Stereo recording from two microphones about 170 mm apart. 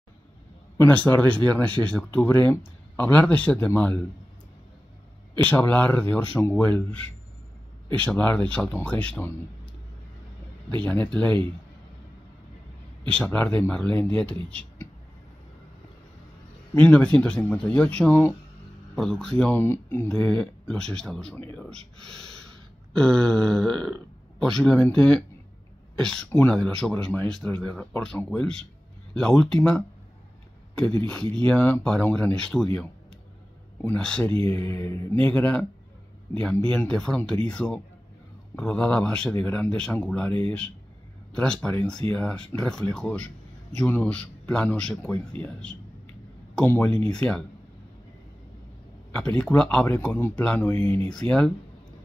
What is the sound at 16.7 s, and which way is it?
Speech, 5° left (ahead or behind).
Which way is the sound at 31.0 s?
5° left (ahead or behind).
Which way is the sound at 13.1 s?
10° left (ahead or behind).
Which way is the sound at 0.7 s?
10° left (ahead or behind).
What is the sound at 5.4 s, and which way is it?
Speech, 10° left (ahead or behind).